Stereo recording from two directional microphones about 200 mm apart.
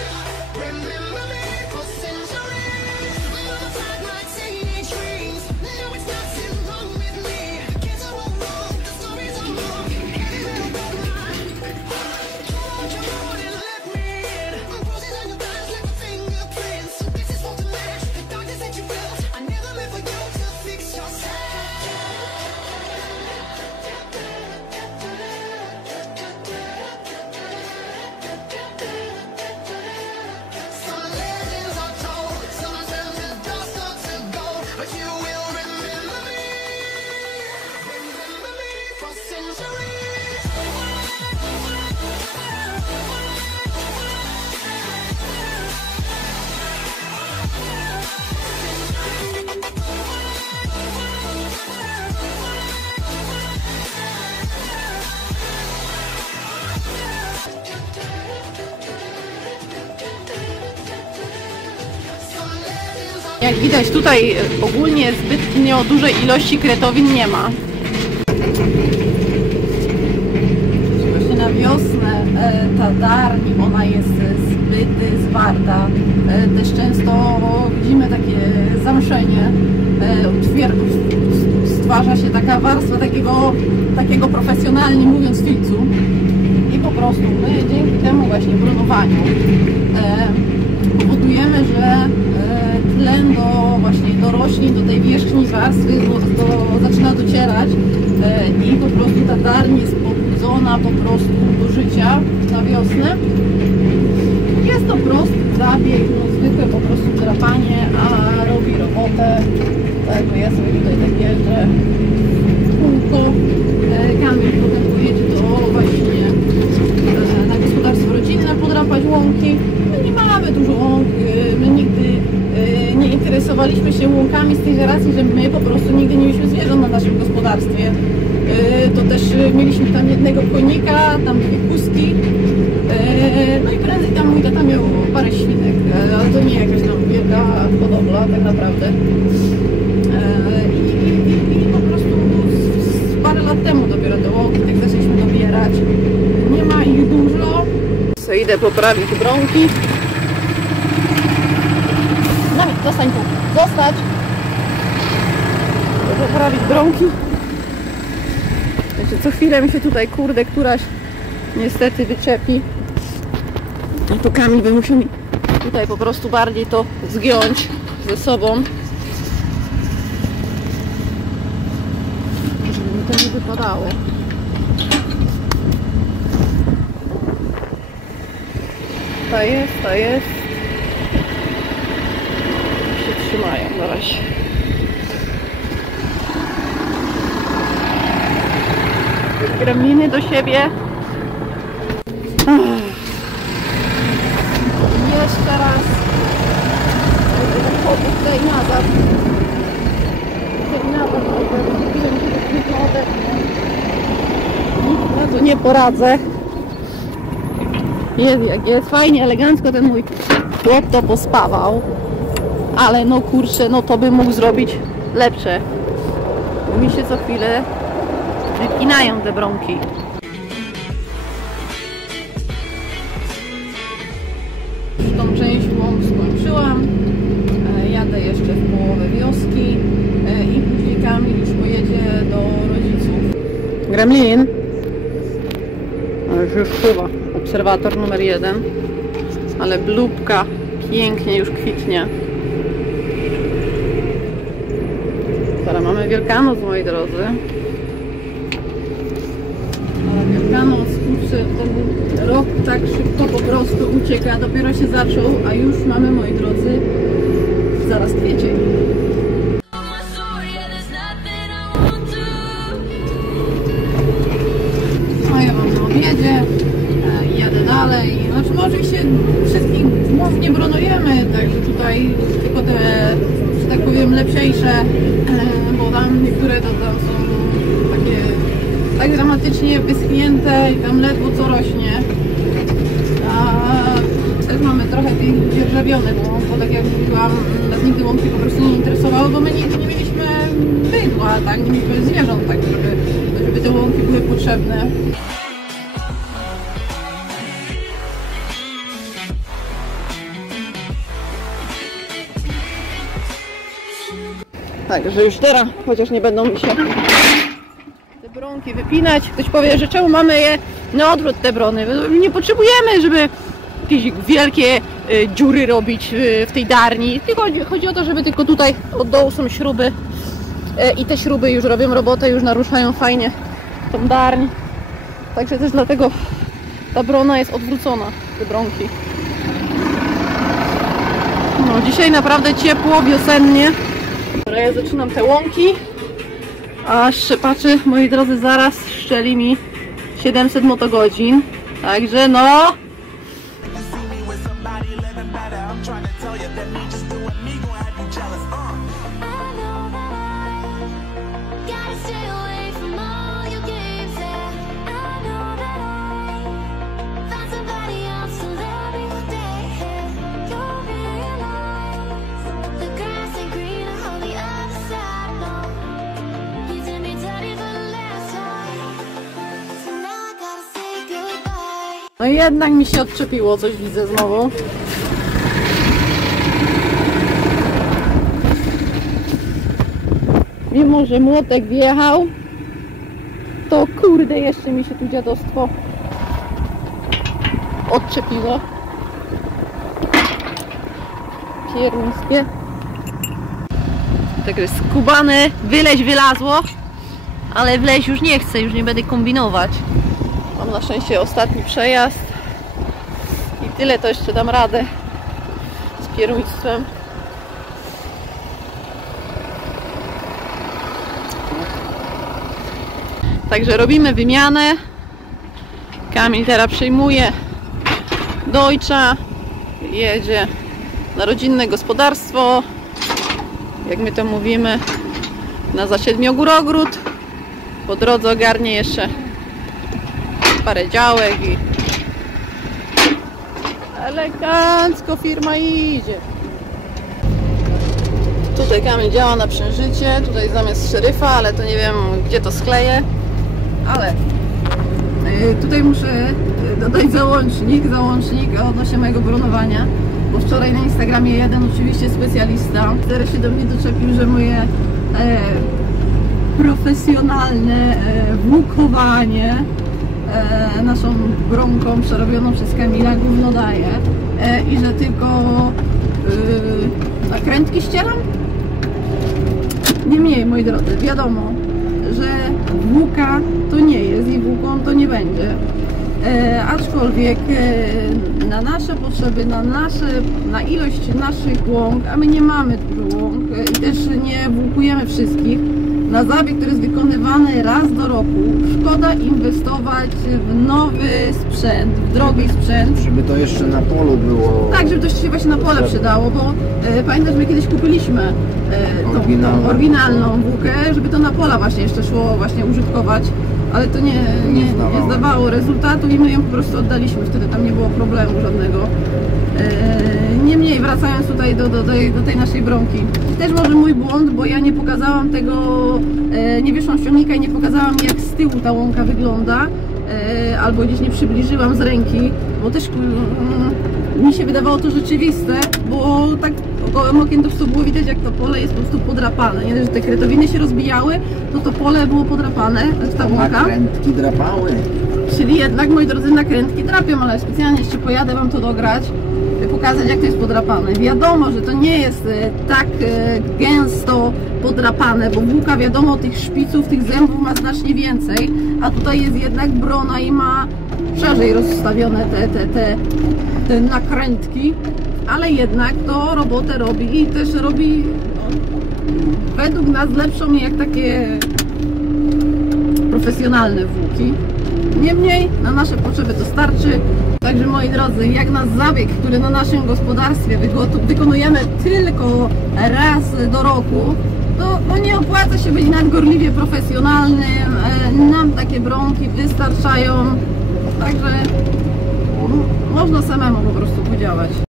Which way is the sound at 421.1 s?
Centre (ahead or behind).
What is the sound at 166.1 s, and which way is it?
Speech, 10° right (ahead or behind).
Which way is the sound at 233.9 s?
20° left (ahead or behind).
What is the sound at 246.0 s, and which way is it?
Speech, 5° left (ahead or behind).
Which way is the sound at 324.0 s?
5° right (ahead or behind).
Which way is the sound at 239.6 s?
10° left (ahead or behind).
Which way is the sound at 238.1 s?
5° left (ahead or behind).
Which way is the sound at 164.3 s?
50° left (ahead or behind).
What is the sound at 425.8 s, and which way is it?
Speech, 5° left (ahead or behind).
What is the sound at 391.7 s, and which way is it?
A woman's voice, 20° left (ahead or behind).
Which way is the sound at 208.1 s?
20° left (ahead or behind).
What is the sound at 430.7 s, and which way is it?
Speech, centre (ahead or behind).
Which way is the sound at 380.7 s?
35° left (ahead or behind).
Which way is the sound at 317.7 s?
25° left (ahead or behind).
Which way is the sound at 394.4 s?
Centre (ahead or behind).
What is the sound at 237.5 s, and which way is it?
Speech, 25° left (ahead or behind).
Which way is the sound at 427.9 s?
5° left (ahead or behind).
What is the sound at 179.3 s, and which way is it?
Speech, 10° left (ahead or behind).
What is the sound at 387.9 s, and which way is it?
A woman's voice, 20° left (ahead or behind).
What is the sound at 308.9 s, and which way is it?
Speech, 5° left (ahead or behind).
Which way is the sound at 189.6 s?
Centre (ahead or behind).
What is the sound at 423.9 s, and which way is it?
Speech, centre (ahead or behind).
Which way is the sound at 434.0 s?
10° right (ahead or behind).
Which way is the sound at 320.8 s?
20° left (ahead or behind).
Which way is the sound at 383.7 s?
20° left (ahead or behind).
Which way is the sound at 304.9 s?
25° left (ahead or behind).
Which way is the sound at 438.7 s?
25° right (ahead or behind).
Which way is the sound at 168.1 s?
25° left (ahead or behind).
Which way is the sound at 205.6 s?
20° left (ahead or behind).